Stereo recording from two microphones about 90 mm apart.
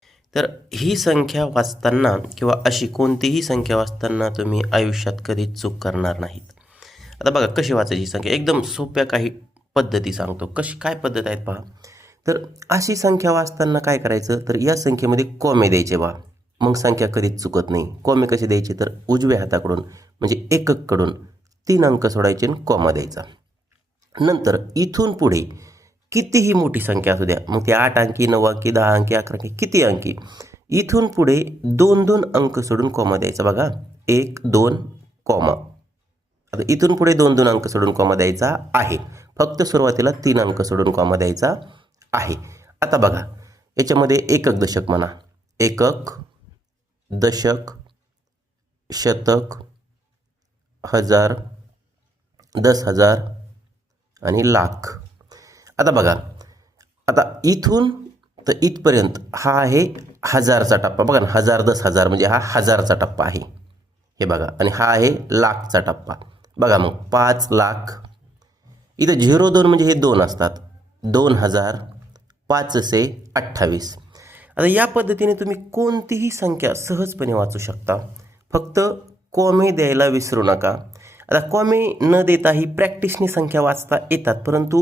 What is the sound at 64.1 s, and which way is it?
Speech, 40° right (ahead or behind).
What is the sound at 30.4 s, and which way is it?
Speech, 35° right (ahead or behind).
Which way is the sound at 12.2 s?
35° right (ahead or behind).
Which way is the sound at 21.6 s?
40° right (ahead or behind).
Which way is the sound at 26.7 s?
20° right (ahead or behind).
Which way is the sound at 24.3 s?
40° right (ahead or behind).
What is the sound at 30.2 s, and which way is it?
Speech, 55° right (ahead or behind).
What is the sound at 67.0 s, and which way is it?
Speech, 40° right (ahead or behind).